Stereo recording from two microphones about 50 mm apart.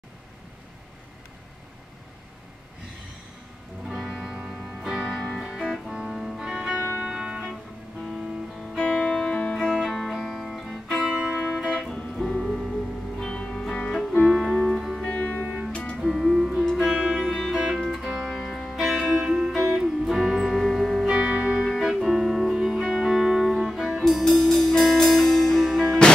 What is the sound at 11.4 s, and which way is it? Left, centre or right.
Music, centre.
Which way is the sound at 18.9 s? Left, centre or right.
Centre.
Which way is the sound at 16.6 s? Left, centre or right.
Centre.